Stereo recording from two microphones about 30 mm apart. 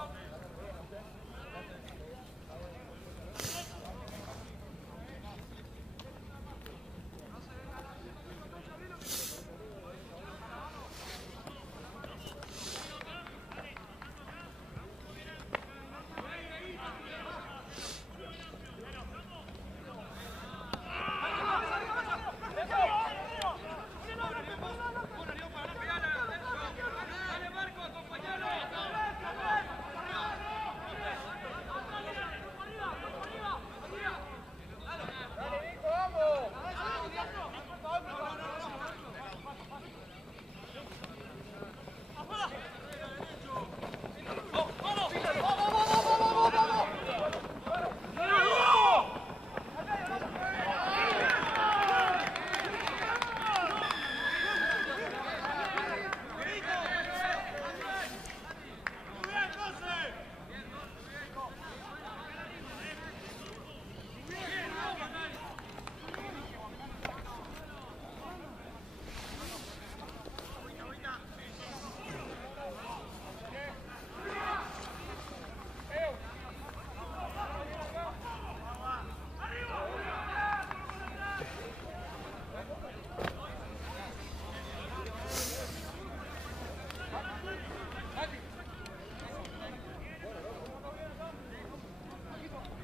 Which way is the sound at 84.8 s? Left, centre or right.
Centre.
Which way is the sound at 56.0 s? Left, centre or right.
Right.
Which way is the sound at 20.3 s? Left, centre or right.
Centre.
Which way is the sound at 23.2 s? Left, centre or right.
Centre.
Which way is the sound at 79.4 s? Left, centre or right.
Centre.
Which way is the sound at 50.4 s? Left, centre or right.
Right.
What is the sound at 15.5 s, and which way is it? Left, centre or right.
Chop, right.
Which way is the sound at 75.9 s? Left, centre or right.
Right.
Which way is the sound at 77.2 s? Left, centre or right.
Centre.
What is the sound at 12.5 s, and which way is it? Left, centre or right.
Boat, centre.